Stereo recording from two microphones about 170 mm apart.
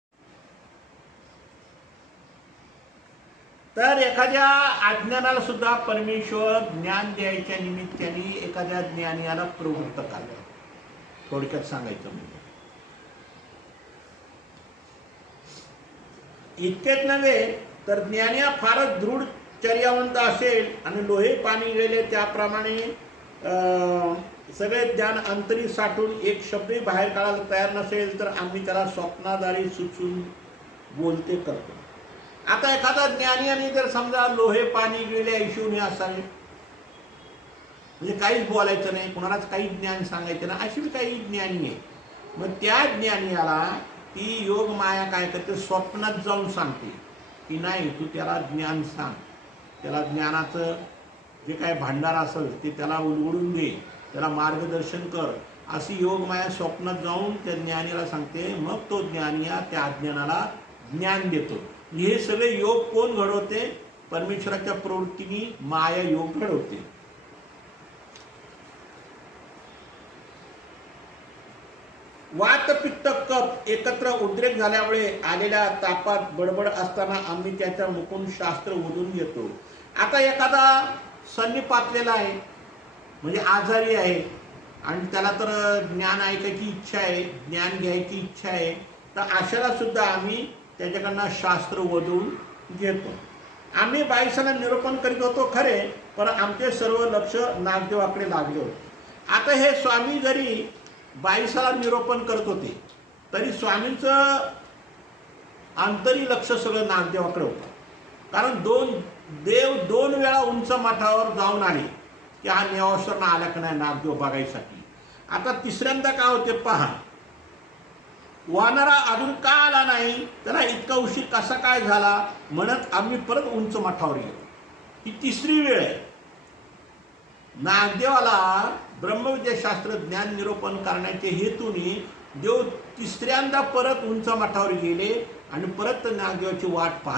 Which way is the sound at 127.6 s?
20° right (ahead or behind).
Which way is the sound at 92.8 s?
20° right (ahead or behind).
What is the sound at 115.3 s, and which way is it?
A man's voice, 20° right (ahead or behind).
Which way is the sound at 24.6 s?
20° right (ahead or behind).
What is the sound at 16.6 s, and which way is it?
A man's voice, 20° right (ahead or behind).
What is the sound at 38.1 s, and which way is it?
A man's voice, 20° right (ahead or behind).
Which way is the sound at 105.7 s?
20° right (ahead or behind).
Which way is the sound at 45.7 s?
15° right (ahead or behind).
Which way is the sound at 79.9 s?
20° right (ahead or behind).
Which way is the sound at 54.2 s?
20° right (ahead or behind).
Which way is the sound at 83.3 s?
20° right (ahead or behind).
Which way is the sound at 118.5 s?
20° right (ahead or behind).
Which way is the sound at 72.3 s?
20° right (ahead or behind).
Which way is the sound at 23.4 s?
20° right (ahead or behind).